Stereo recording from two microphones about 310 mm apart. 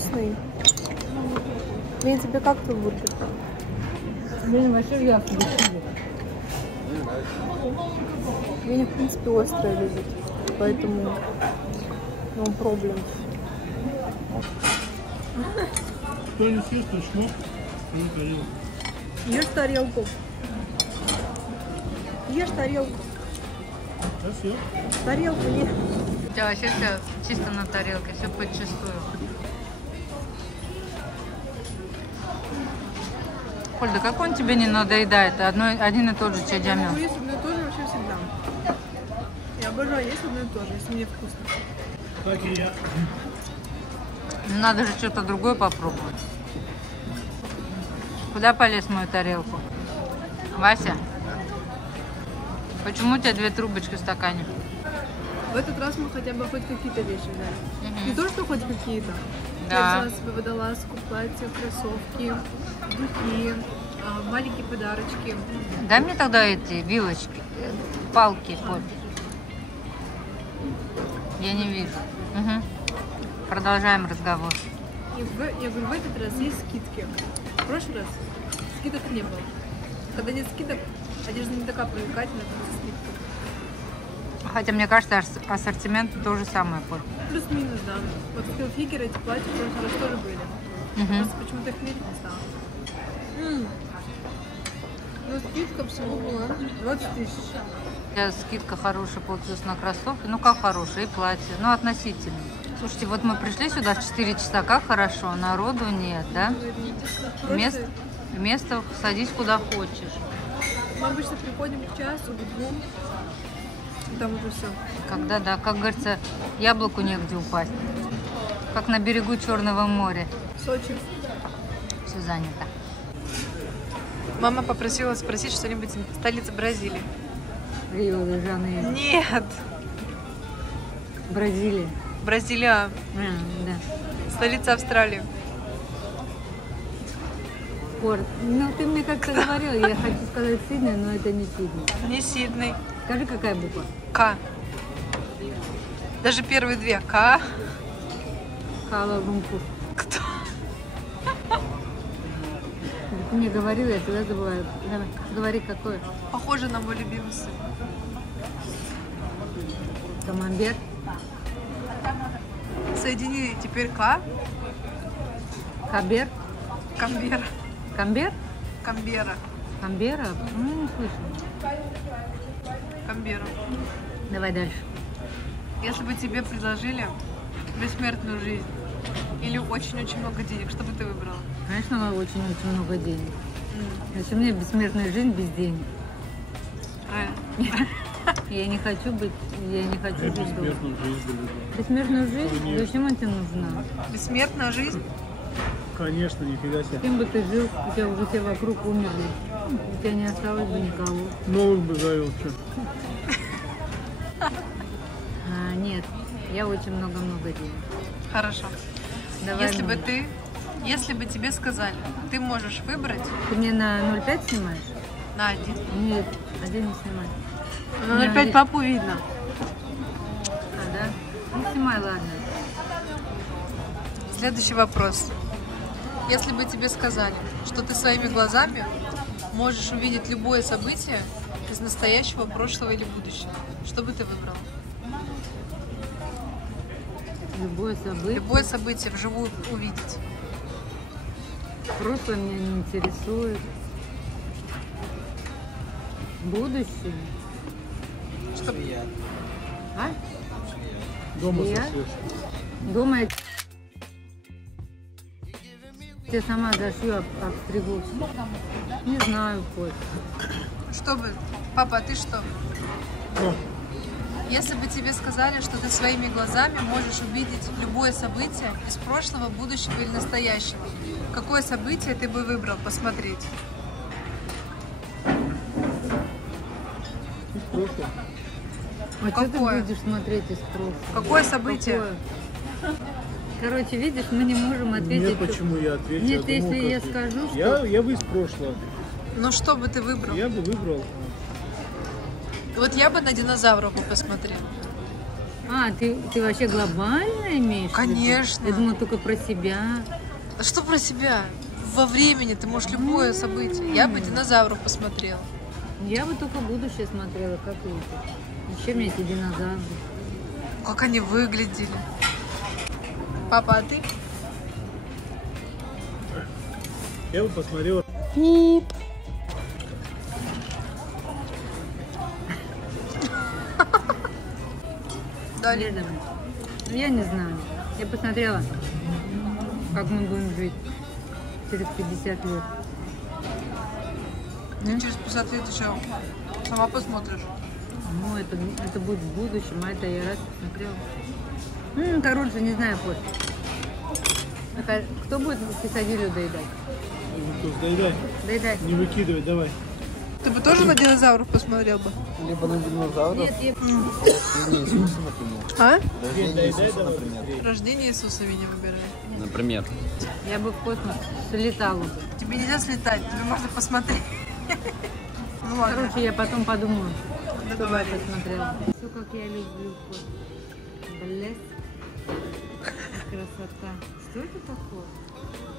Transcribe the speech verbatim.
Блин, тебе как твой бургер? Блин, вообще ясно. Веня, в принципе, острое любит, поэтому no problem. Кто не съест, то шмок, не тарелку. Ешь тарелку. Ешь тарелку. Сейчас ешь. Тарелку не. Да, вообще все чисто на тарелке, все подчистую. Оль, да как он тебе не надоедает? Одно, один и тот же чадямен. Я могу есть одно и то же вообще всегда. Я обожаю есть одно и то же, если мне вкусно. Так и я. Надо же что-то другое попробовать. Куда полез мою тарелку? Вася? Почему у тебя две трубочки в стакане? В этот раз мы хотя бы хоть какие-то вещи взяли. Угу. Не то, что хоть какие-то. Да. Я взяла себе водолазку, платье, кроссовки, духи, маленькие подарочки. Дай мне тогда эти вилочки, палки. Я не вижу. Угу. Продолжаем разговор. И в, я говорю, в этот раз есть скидки. В прошлый раз скидок не было. Когда нет скидок, одежда не такая привлекательная, как со скидкой. Хотя, мне кажется, ассортимент то же самое. Плюс-минус, да. Вот в Хилфигер эти платья в прошлый раз тоже были. Угу. Просто почему-то их мерить не стало. М-м. Но скидка всего была двадцать тысяч. Скидка хорошая получилась на кроссовки. Ну как хорошая, и платье. Ну относительно. Слушайте, вот мы пришли сюда в четыре часа, как хорошо. Народу нет, да? Место, место садись куда хочешь. Мы обычно приходим к часу, к двум. Там уже все. Когда, да, как говорится, яблоку негде упасть. Как на берегу Черного моря. Сочи. Все занято. Мама попросила спросить что-нибудь в столице Бразилии. Рио-де-Жанейро. Нет. Бразилия. Бразилия. Mm, да. Столица Австралии. Порт. Ну, ты мне как-то говорила, я хочу сказать Сидней, но это не Сидней. Не Сидней. Скажи, какая буква? К. Даже первые две. К. Куала-Лумпур. Кто? Ты мне говорила, я всегда забываю. Давай, говори, какое. Похоже на мой любимый сын. Камамбер. Соедини теперь К. Кабер. Камбера. Камбер? Камбера. Камбера? Ну, не слышала. Камбера. Давай дальше. Если бы тебе предложили бессмертную жизнь или очень-очень много денег, что бы ты выбрала? Конечно, очень-очень много денег. Mm. Значит, у меня бессмертная жизнь без денег. Правильно. Я не хочу быть, я не хочу быть бессмертную жизнь. Бессмертную жизнь? Зачем она тебе нужна? Бессмертная жизнь? Конечно, нифига себе. Кем бы ты жил, у тебя уже все вокруг умерли. У тебя не осталось бы никого. Новых бы завел, что? А, нет, я очень много-много денег. Хорошо. Давай если бы ты, если бы тебе сказали, ты можешь выбрать... Ты мне на ноль пять снимаешь? На один. Нет, один не снимай. На ноль пять папу видно. А, да? Не снимай, ладно. Следующий вопрос. Если бы тебе сказали, что ты своими глазами можешь увидеть любое событие из настоящего, прошлого или будущего, что бы ты выбрала? Любое событие? Любое событие вживую увидеть. Прошлое меня не интересует. Будущее? Что? А? Дома я? Дома я тебе сама зашью, обстригу. Не знаю, кот. Что бы? Папа, а ты что? Что? Если бы тебе сказали, что ты своими глазами можешь увидеть любое событие из прошлого, будущего или настоящего, какое событие ты бы выбрал посмотреть? Из прошлого. А что ты будешь смотреть из прошлого? Какое событие? Какое? Короче, видишь, мы не можем ответить. Нет, почему я отвечу? Нет, я думал, если я скажу, что... Я, я бы из прошлого. Ну, что бы ты выбрал? Я бы выбрал... Вот я бы на динозавров бы посмотрела. А, ты, ты вообще глобально имеешь? Конечно. Я думала только про себя. А что про себя? Во времени ты можешь любое событие. Я бы динозавров посмотрела. Я бы только будущее смотрела, как это. Зачем мне эти динозавры? Как они выглядели. Папа, а ты? Я бы посмотрела. Пип. Лена, я не знаю. Я посмотрела, как мы будем жить через пятьдесят лет. Ты mm? через пятьдесят лет еще сама посмотришь. Ну, это, это будет в будущем, а это я раз посмотрела. М-м, короче, не знаю, Кость. Кто будет писадилю доедать? Доедай. Доедай. Не выкидывай, давай. Ты бы тоже на динозавров посмотрел бы? Либо на динозавров. Нет, я... Рождение Иисуса, например. А? Рождение Иисуса, например. Рождение Иисуса меня выбирает. Например. Я бы в космос слетала. Тебе нельзя слетать, тебе можно посмотреть. Ну ладно. Короче, я потом подумаю, что бы я посмотрела. Все, как я люблю космос. Блеск. Красота. Что это такое?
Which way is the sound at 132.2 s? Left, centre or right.
Centre.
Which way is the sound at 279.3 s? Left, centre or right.
Centre.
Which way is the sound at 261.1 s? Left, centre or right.
Centre.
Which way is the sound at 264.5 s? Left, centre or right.
Centre.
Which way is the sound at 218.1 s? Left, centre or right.
Centre.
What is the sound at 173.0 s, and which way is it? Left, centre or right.
Speech, centre.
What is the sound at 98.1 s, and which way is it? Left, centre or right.
A woman's voice, centre.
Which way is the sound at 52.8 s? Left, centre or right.
Centre.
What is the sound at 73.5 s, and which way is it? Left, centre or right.
A woman's voice, centre.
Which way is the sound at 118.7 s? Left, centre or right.
Centre.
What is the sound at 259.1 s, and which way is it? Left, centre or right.
Speech, centre.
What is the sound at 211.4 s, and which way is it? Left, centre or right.
Speech, centre.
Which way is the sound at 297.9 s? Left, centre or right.
Centre.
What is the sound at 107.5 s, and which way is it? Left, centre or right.
A woman's voice, centre.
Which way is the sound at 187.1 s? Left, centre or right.
Centre.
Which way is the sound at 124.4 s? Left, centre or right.
Centre.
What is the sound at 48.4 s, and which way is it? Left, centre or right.
Speech, centre.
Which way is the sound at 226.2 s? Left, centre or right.
Centre.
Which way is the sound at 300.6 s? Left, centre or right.
Centre.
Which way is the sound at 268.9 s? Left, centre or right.
Centre.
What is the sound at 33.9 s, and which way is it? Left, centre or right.
Speech, centre.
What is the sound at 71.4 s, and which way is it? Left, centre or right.
A woman's voice, centre.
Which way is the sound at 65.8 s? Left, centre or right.
Centre.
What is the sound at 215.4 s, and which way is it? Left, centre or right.
Speech, centre.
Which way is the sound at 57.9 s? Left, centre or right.
Centre.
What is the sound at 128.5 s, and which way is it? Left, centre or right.
Speech, centre.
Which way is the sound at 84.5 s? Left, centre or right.
Centre.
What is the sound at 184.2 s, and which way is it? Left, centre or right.
Speech, centre.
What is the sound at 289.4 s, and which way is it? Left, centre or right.
Speech, centre.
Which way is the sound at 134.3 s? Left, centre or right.
Centre.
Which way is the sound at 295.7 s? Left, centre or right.
Centre.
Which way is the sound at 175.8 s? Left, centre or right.
Centre.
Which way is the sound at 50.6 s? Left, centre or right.
Centre.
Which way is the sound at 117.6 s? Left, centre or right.
Centre.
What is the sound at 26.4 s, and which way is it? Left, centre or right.
Speech, centre.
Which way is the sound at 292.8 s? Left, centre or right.
Centre.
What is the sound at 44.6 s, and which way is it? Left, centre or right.
Speech, centre.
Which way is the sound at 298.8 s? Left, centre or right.
Centre.